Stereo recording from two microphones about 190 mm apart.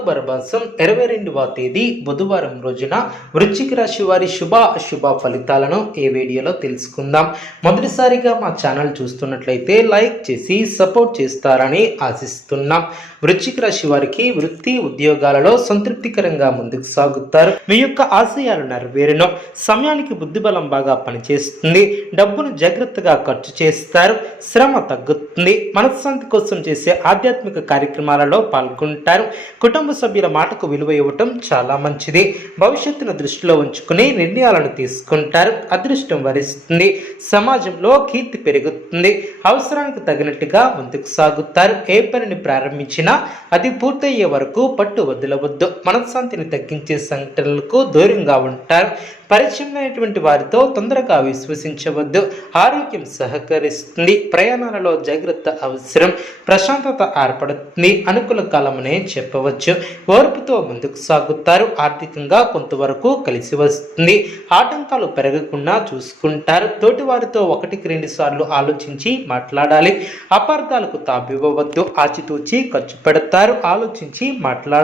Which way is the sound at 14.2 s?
10° right (ahead or behind).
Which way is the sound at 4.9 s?
15° right (ahead or behind).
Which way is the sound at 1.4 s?
Centre (ahead or behind).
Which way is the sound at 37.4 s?
5° right (ahead or behind).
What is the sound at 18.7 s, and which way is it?
Speech, 5° right (ahead or behind).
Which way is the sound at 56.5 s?
Centre (ahead or behind).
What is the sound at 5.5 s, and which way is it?
Speech, 5° right (ahead or behind).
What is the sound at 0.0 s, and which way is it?
Speech, 5° right (ahead or behind).